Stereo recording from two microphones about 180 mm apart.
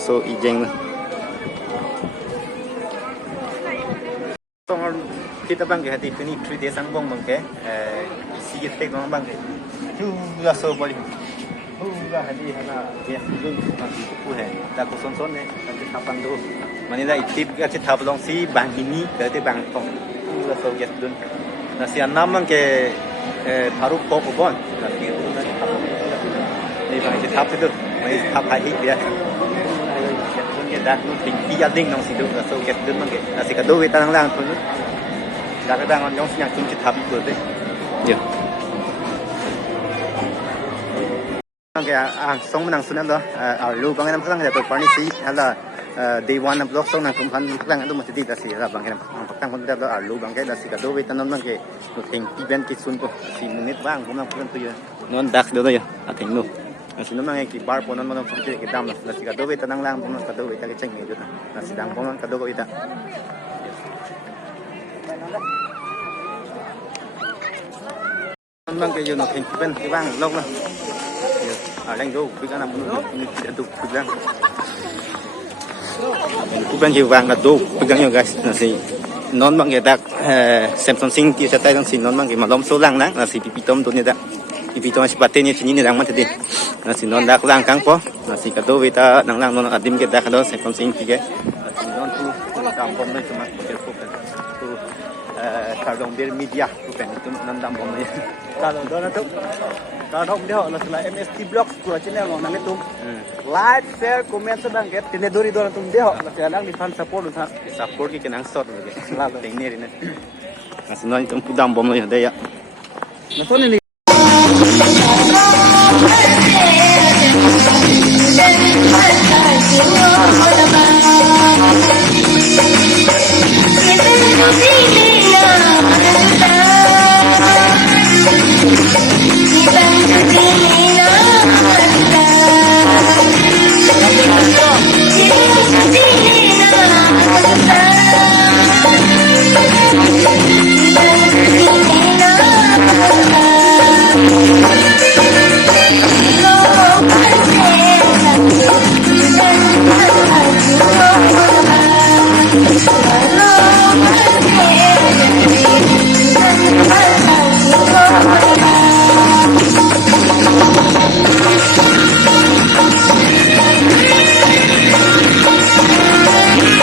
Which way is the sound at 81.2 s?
25° right (ahead or behind).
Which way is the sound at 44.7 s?
Centre (ahead or behind).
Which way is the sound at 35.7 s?
Centre (ahead or behind).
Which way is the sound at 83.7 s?
15° right (ahead or behind).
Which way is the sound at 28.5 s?
20° left (ahead or behind).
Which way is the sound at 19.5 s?
15° left (ahead or behind).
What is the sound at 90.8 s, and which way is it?
A man's voice, 10° right (ahead or behind).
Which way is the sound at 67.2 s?
65° right (ahead or behind).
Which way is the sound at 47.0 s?
20° left (ahead or behind).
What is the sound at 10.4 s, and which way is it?
Speech, centre (ahead or behind).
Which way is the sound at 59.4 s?
15° left (ahead or behind).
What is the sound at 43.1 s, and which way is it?
A man's voice, 20° left (ahead or behind).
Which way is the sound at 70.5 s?
15° left (ahead or behind).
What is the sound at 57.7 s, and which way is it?
A man's voice, centre (ahead or behind).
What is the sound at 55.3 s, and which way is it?
A man's voice, centre (ahead or behind).